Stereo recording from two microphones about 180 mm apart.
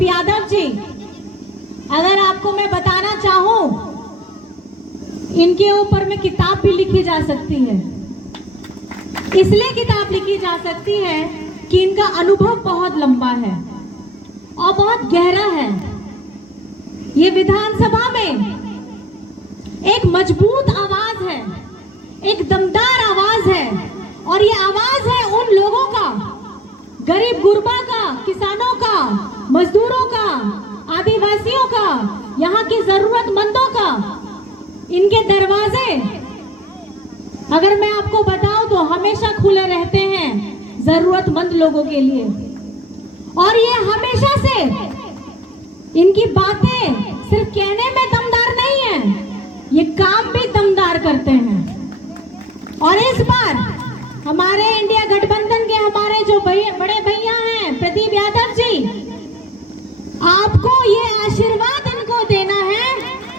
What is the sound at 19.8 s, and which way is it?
A woman's voice, 40° left (ahead or behind).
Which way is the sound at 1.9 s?
35° left (ahead or behind).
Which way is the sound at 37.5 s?
35° left (ahead or behind).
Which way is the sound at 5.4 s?
35° left (ahead or behind).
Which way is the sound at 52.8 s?
40° left (ahead or behind).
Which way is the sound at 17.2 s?
40° left (ahead or behind).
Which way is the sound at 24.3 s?
40° left (ahead or behind).